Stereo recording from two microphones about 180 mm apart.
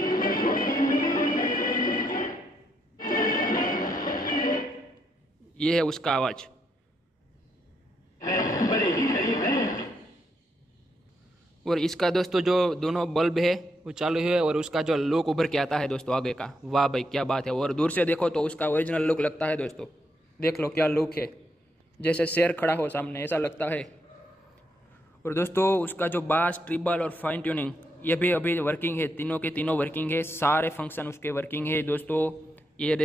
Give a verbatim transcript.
ये है उसका आवाज। और इसका दोस्तों जो दोनों बल्ब है वो चालू है और उसका जो लुक उभर के आता है दोस्तों आगे का, वाह भाई क्या बात है। और दूर से देखो तो उसका ओरिजिनल लुक लगता है दोस्तों, देख लो क्या लुक है, जैसे शेर खड़ा हो सामने ऐसा लगता है। और दोस्तों उसका जो बास, ट्रिबल और फाइन ट्यूनिंग ये भी अभी वर्किंग है, तीनों के तीनों वर्किंग है, सारे फंक्शन उसके वर्किंग है दोस्तों। ये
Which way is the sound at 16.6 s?
Centre (ahead or behind).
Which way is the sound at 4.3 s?
50° left (ahead or behind).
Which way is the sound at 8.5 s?
20° left (ahead or behind).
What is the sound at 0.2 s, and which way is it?
Music, 55° left (ahead or behind).